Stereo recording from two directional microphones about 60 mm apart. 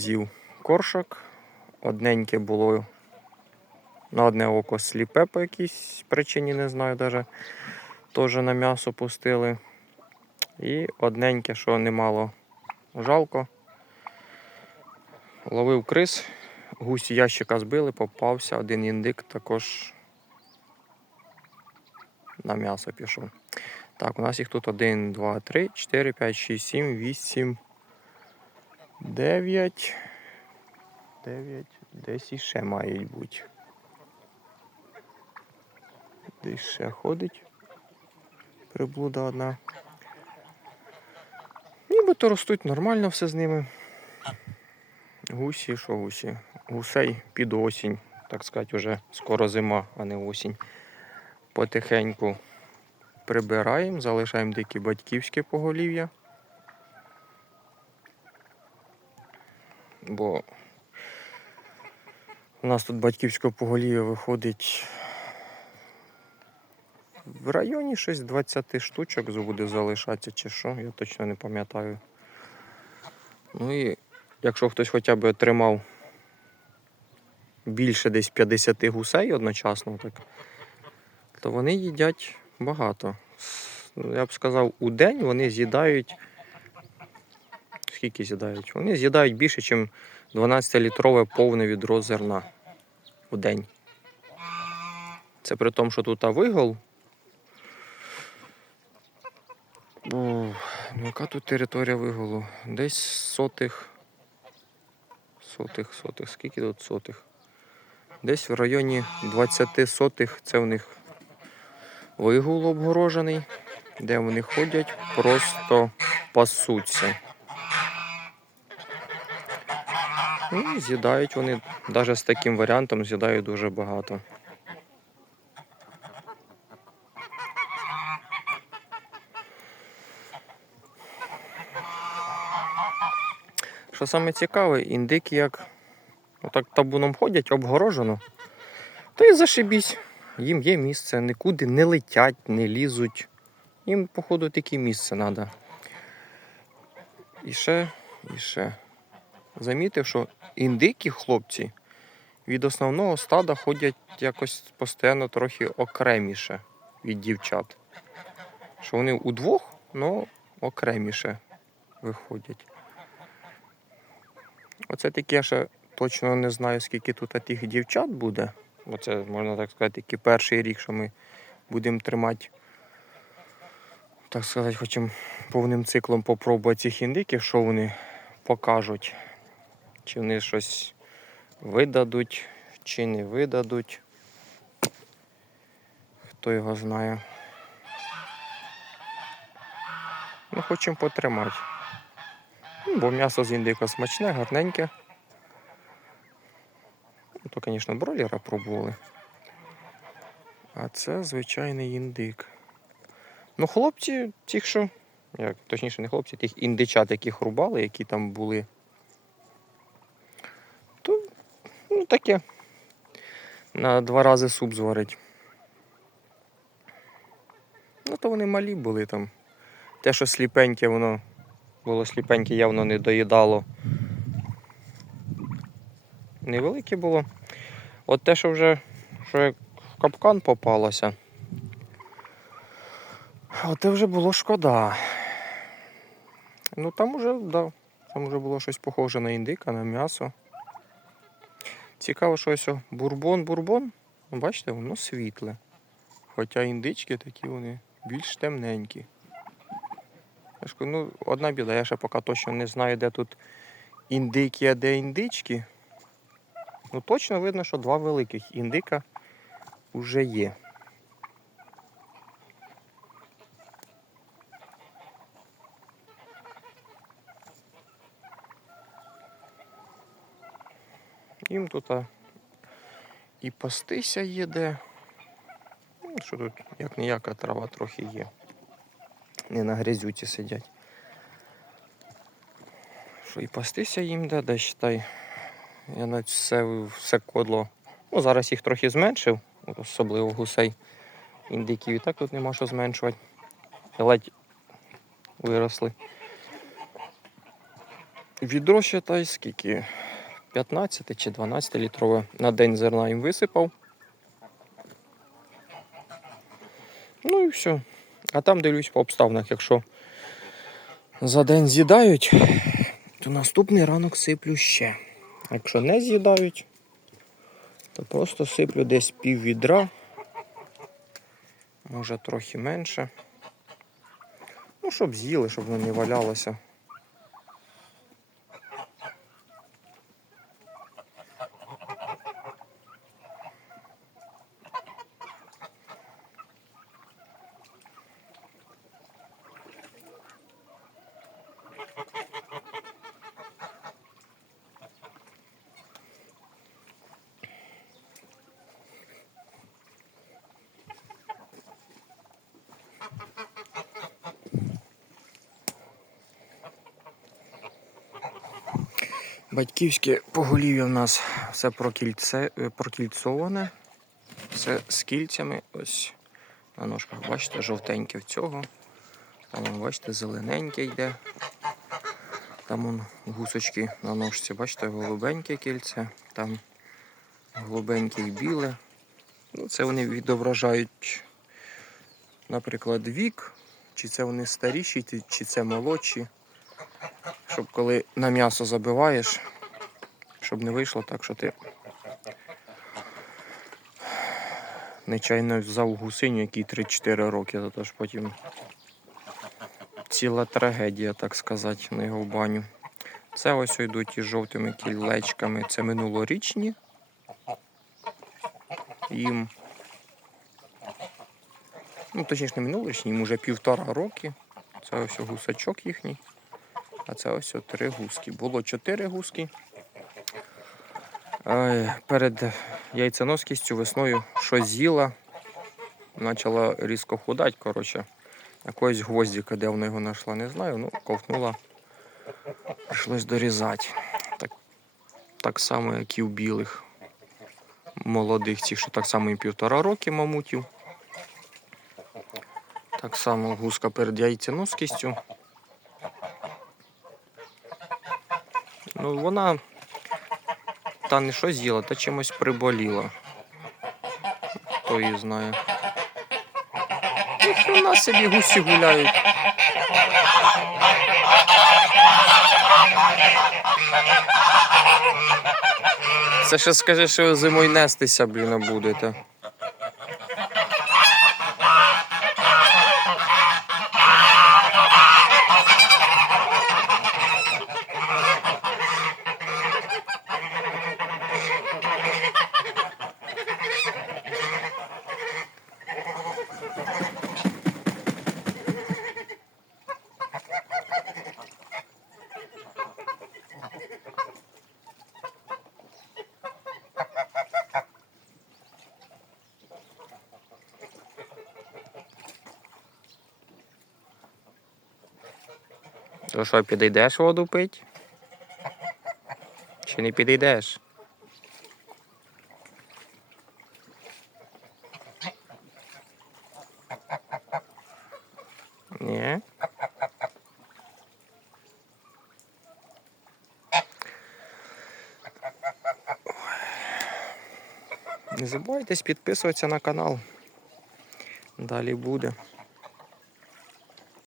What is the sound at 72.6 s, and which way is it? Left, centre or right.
Vehicle, left.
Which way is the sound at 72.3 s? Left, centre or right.
Left.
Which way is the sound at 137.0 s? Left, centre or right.
Left.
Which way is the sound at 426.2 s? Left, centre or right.
Left.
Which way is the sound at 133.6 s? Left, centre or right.
Left.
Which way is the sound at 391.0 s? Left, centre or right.
Left.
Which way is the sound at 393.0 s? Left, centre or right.
Left.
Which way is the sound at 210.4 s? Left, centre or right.
Left.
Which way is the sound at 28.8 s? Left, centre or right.
Left.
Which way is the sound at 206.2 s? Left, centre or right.
Left.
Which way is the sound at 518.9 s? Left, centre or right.
Left.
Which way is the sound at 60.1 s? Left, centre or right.
Centre.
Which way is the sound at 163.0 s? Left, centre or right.
Centre.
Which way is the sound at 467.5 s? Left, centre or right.
Left.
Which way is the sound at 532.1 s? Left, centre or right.
Left.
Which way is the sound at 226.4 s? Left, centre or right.
Left.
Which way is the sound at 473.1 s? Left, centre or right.
Left.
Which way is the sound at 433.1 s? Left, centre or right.
Left.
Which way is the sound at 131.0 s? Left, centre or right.
Left.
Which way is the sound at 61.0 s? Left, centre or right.
Left.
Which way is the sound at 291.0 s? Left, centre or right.
Left.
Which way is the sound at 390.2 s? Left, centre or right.
Left.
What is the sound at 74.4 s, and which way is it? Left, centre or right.
Speech, left.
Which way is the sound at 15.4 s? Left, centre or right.
Centre.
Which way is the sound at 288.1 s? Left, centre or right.
Left.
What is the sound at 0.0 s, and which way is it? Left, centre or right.
Speech, left.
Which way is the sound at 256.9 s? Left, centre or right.
Left.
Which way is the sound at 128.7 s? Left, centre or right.
Left.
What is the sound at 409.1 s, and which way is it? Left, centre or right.
Speech, left.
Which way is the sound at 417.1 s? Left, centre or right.
Left.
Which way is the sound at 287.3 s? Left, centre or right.
Left.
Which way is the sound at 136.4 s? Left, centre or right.
Left.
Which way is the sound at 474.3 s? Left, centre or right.
Centre.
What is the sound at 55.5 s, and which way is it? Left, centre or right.
Speech, centre.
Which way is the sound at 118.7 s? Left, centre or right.
Left.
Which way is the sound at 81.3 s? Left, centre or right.
Left.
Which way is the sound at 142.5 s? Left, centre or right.
Left.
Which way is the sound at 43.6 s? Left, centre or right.
Left.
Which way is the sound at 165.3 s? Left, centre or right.
Left.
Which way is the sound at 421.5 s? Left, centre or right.
Left.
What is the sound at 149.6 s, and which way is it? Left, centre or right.
Speech, left.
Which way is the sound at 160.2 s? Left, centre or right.
Centre.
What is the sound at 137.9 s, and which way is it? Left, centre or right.
Speech, left.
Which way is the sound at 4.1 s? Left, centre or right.
Left.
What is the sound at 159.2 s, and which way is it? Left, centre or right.
Speech, centre.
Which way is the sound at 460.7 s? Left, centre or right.
Centre.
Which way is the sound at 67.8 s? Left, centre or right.
Left.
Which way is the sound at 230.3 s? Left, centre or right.
Left.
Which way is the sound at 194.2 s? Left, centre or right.
Left.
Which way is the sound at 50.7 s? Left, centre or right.
Left.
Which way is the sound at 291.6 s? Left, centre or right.
Left.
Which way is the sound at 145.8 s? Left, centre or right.
Left.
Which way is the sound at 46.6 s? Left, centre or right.
Left.